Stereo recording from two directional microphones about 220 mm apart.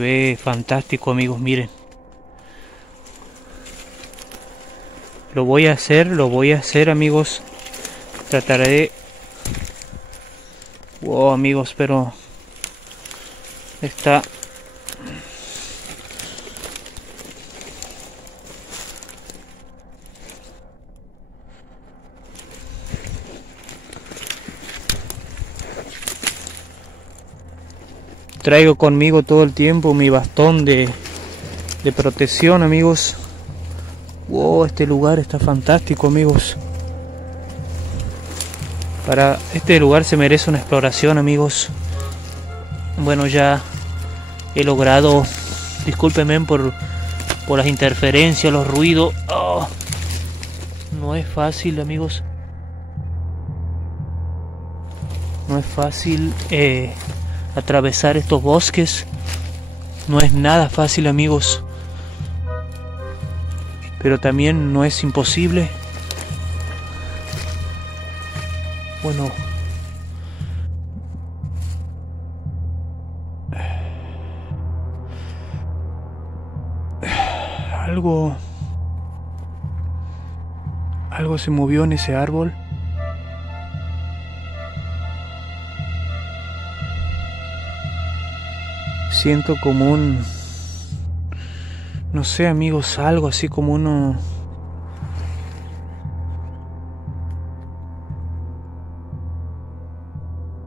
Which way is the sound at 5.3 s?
Centre (ahead or behind).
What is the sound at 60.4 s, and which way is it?
Speech, centre (ahead or behind).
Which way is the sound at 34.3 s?
15° right (ahead or behind).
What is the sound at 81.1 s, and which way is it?
Speech, 5° right (ahead or behind).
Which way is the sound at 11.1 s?
5° left (ahead or behind).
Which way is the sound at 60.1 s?
Centre (ahead or behind).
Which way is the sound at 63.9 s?
10° right (ahead or behind).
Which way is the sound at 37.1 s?
35° left (ahead or behind).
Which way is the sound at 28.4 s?
5° right (ahead or behind).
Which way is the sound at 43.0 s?
5° right (ahead or behind).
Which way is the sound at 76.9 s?
Centre (ahead or behind).